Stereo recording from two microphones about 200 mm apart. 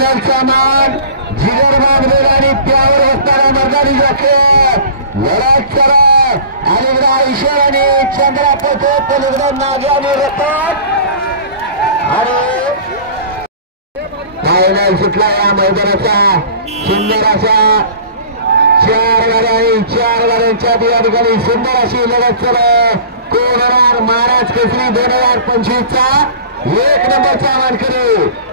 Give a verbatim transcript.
सामान जिगरमान वेगाने त्यावर असताना मर्दानी जॉकी लढत करा अलीकडे ईश्वर आणि चंद्रापते पलीकडे नाग्या आणि रतन आणि फायनल सुटला या मैदानाचा सुंदर असा चार गाड्या आणि चार गाड्यांच्या या ठिकाणी सुंदर अशी लढत चालू कोण होणार महाराज केसरी दोन हजार पंचवीस चा एक नंबरचा मानकरी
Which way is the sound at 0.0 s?
50° right (ahead or behind).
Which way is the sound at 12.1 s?
5° left (ahead or behind).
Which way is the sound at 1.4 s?
50° right (ahead or behind).